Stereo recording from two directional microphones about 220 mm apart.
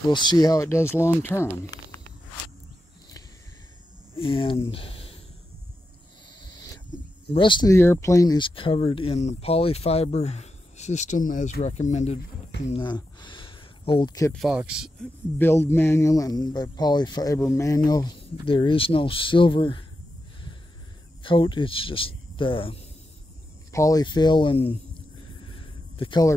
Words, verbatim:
we'll see how it does long term. And the rest of the airplane is covered in the polyfiber system as recommended in the old Kitfox build manual and by Polyfiber manual. There is no silver coat, it's just the polyfill and the color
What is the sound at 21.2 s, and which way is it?
Speech, 25° left (ahead or behind).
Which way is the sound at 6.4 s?
15° left (ahead or behind).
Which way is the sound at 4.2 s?
25° left (ahead or behind).